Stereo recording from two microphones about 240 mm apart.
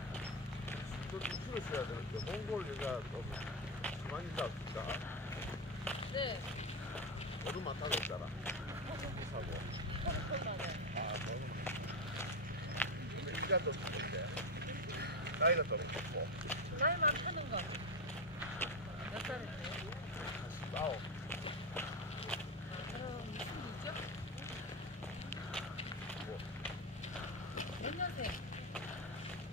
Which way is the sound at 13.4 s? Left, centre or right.
Right.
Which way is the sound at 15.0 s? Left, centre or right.
Right.